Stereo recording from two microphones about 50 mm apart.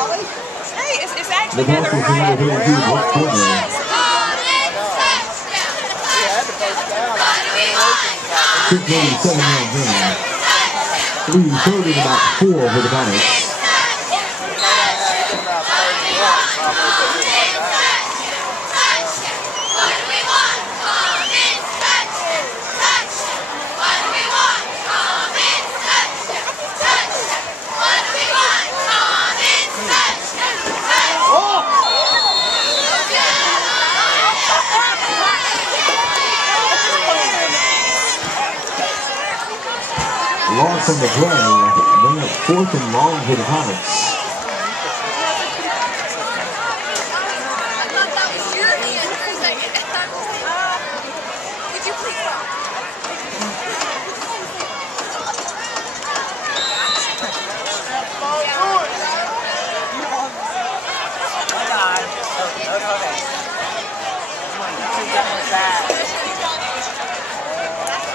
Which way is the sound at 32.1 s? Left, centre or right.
Centre.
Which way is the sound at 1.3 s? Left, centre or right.
Right.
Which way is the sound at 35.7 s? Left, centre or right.
Right.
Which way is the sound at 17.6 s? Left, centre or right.
Centre.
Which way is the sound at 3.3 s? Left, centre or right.
Centre.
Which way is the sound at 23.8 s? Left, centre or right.
Centre.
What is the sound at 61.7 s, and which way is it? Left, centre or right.
Run, left.